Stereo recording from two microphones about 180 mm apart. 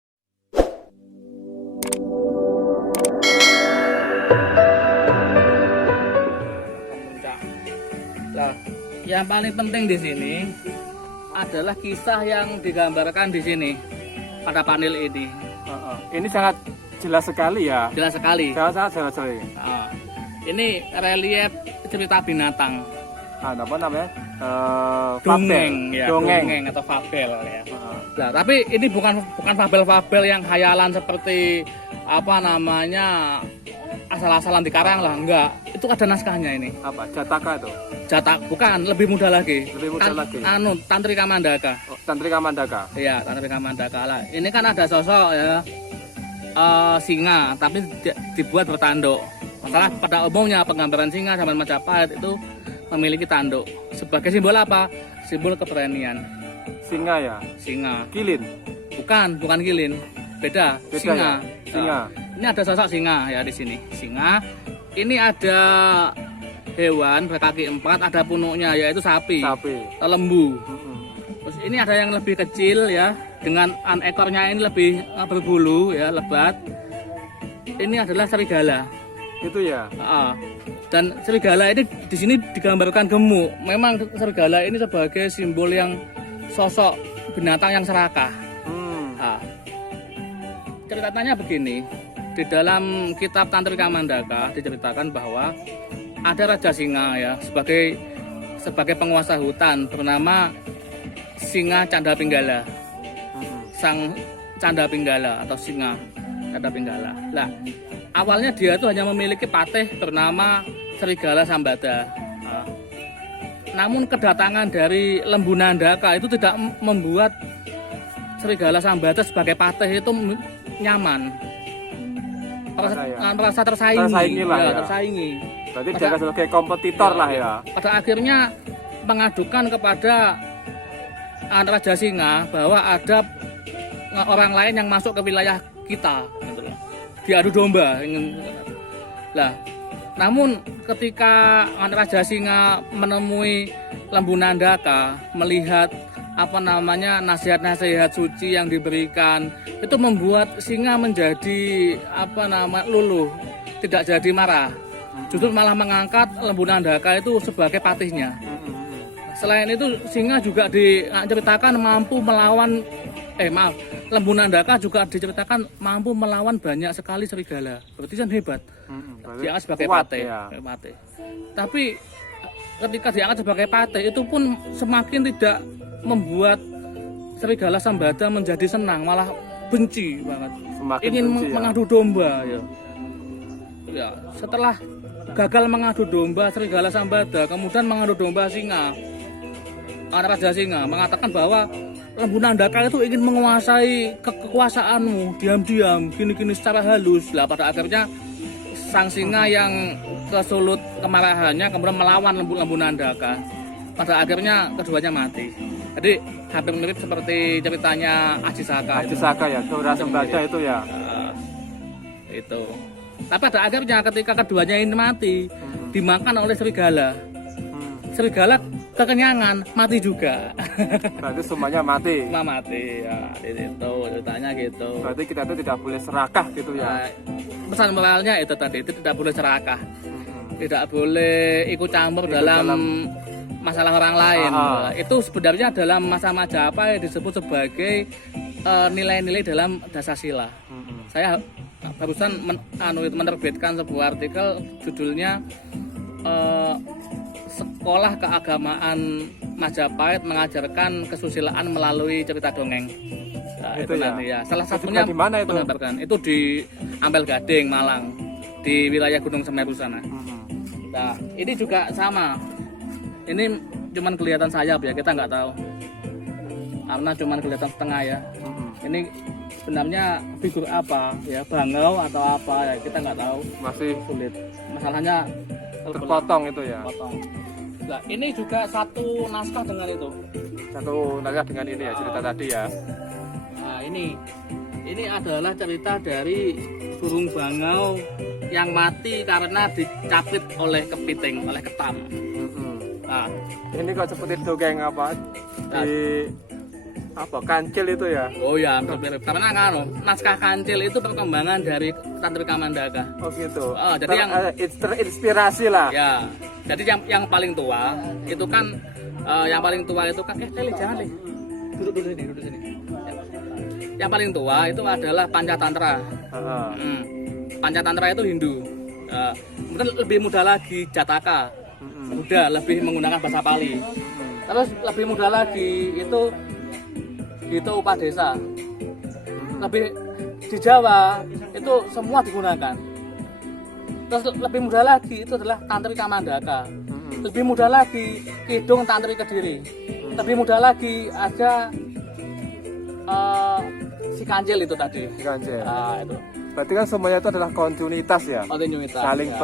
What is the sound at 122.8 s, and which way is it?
A man's voice, 60° left (ahead or behind).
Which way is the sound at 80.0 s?
60° left (ahead or behind).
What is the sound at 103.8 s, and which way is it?
A man's voice, 60° left (ahead or behind).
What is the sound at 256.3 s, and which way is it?
Speech, 60° left (ahead or behind).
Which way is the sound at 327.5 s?
20° left (ahead or behind).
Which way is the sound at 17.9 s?
55° left (ahead or behind).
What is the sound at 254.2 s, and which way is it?
A man's voice, 65° left (ahead or behind).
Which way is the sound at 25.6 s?
50° left (ahead or behind).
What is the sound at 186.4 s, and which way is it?
A man's voice, 60° left (ahead or behind).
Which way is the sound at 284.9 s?
45° left (ahead or behind).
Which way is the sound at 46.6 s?
70° left (ahead or behind).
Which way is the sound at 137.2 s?
60° left (ahead or behind).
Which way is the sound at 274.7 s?
55° left (ahead or behind).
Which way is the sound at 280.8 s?
10° right (ahead or behind).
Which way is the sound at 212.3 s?
60° left (ahead or behind).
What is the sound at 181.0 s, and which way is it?
Speech, 60° left (ahead or behind).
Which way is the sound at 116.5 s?
60° left (ahead or behind).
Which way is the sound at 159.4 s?
60° left (ahead or behind).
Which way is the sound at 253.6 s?
60° left (ahead or behind).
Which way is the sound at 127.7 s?
60° left (ahead or behind).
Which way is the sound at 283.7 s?
40° left (ahead or behind).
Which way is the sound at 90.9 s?
60° left (ahead or behind).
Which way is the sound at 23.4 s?
15° right (ahead or behind).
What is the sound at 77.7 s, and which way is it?
Speech, 65° left (ahead or behind).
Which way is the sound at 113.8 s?
60° left (ahead or behind).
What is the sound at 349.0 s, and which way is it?
Speech, 10° left (ahead or behind).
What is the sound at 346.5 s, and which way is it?
Speech, 15° left (ahead or behind).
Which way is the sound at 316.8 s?
65° left (ahead or behind).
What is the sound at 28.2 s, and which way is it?
A man's voice, 60° left (ahead or behind).